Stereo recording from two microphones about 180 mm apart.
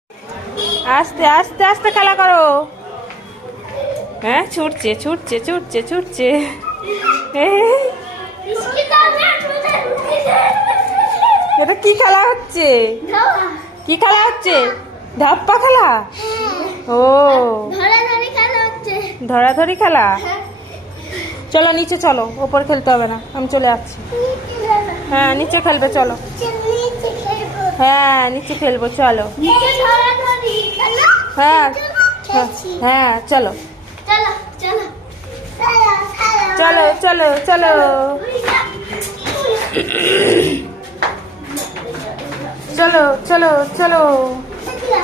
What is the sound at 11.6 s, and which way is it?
A woman's voice, 20° left (ahead or behind).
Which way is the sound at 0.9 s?
5° left (ahead or behind).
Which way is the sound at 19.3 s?
10° left (ahead or behind).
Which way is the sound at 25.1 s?
10° left (ahead or behind).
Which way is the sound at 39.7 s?
10° left (ahead or behind).